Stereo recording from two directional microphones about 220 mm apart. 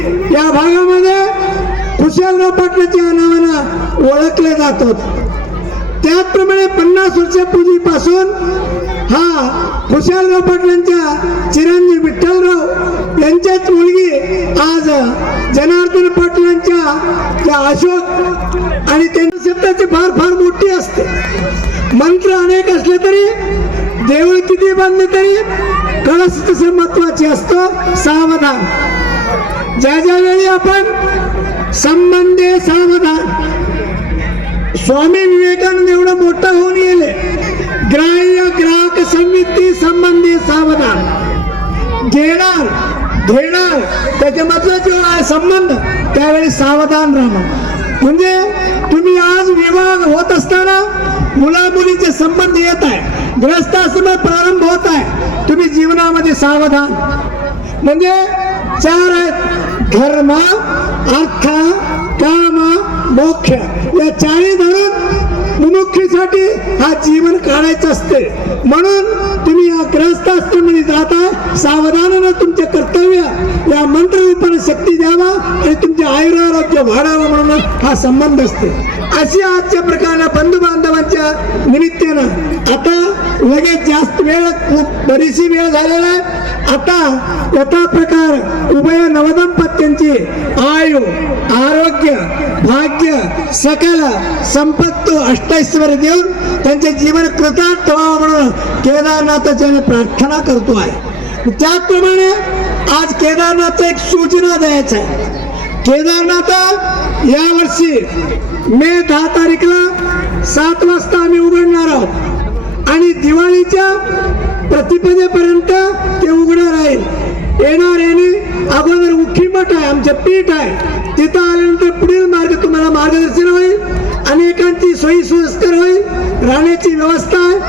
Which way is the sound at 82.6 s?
30° left (ahead or behind).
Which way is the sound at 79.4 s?
50° left (ahead or behind).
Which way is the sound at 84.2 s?
20° left (ahead or behind).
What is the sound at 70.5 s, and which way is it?
A man's voice, 35° left (ahead or behind).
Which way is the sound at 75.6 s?
35° left (ahead or behind).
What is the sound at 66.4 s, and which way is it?
A man's voice, 40° left (ahead or behind).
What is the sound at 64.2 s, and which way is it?
A man's voice, 35° left (ahead or behind).